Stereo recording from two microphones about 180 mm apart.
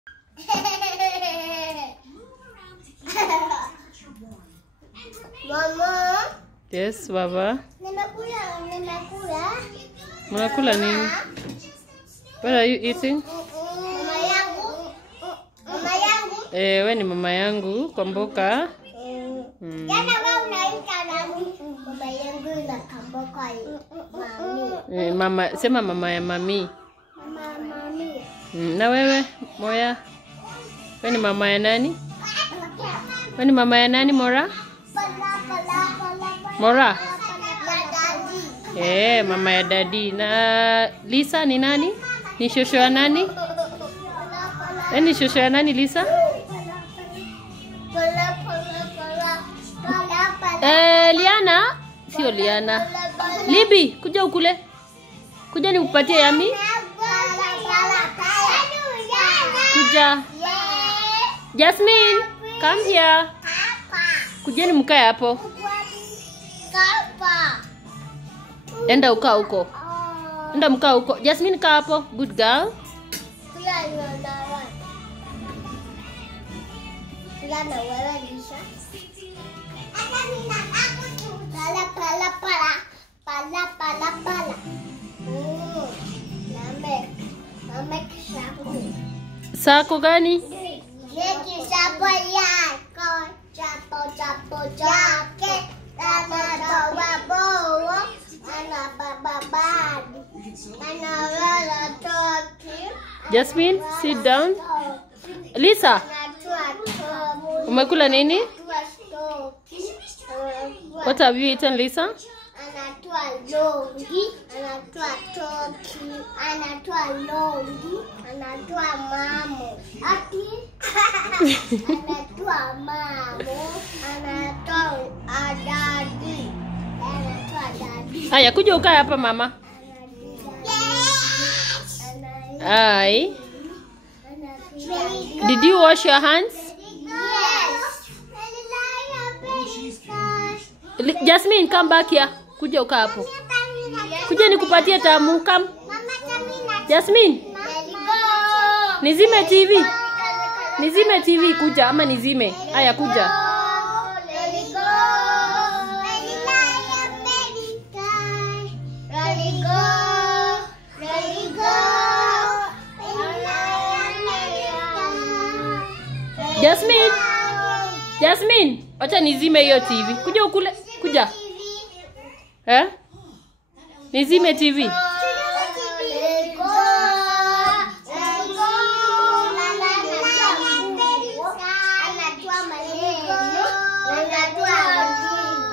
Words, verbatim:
Mama. Yes, Baba. Nimekula, nimekula. Unakula nini? What are you eating? Mama yangu. Mama yangu. Eh, wewe ni mama yangu, kumbuka. Mm. Yana wewe unaita nani? Mama yangu na kumbuka mami. Eh, mama, sema mama ya mami. Mama mami. Mm. Na wewe, Moya? Wewe ni mama ya nani? Wewe ni mama ya nani, Mora? Mora? Eh, mama ya daddy. Na Lisa ni nani? Ni shosho ya nani? Eh, ni shosho ya nani Lisa? Eh, Liana? Sio Liana. Libi, kuja ukule. Kuja nikupatie yami. Kuja. Jasmine, come here. Kuja ni mkae hapo. Enda ukaa huko. Enda mkaa huko. Jasmine kaa hapo. Good girl. Sako gani? Jasmine, sit down. Lisa, umekula nini? What have you eaten, Lisa? Anatua longi, anatua toki, anatua longi, anatua mamo. Ati, anatua mamo, anatua adadi, anatua adadi. Aya, kuja ukae hapa mama. Ai. Did you wash your hands? Yes. Jasmine, come back here. Kuja ukaa hapo. Kuja nikupatie tamu. Come. Jasmine. Nizime T V. Nizime T V kuja ama nizime. Aya kuja. Jasmine. Jasmine, acha nizime hiyo T V. Kuja ukule, kuja. Eh? Nizime T V.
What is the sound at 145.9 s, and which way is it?
Children playing, 5° left (ahead or behind).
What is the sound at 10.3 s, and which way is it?
A child's voice, 5° left (ahead or behind).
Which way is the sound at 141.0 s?
10° right (ahead or behind).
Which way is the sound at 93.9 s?
15° left (ahead or behind).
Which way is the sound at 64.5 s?
10° left (ahead or behind).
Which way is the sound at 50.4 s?
5° left (ahead or behind).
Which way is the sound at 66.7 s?
5° left (ahead or behind).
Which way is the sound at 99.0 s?
15° left (ahead or behind).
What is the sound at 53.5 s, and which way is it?
A woman's voice, 5° left (ahead or behind).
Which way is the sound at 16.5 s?
Centre (ahead or behind).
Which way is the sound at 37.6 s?
15° left (ahead or behind).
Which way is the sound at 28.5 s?
Centre (ahead or behind).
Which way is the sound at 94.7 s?
15° left (ahead or behind).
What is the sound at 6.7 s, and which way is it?
A woman's voice, centre (ahead or behind).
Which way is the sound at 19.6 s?
5° left (ahead or behind).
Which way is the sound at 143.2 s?
5° left (ahead or behind).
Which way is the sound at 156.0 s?
5° left (ahead or behind).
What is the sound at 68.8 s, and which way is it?
A woman's voice, 5° left (ahead or behind).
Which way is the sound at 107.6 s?
5° left (ahead or behind).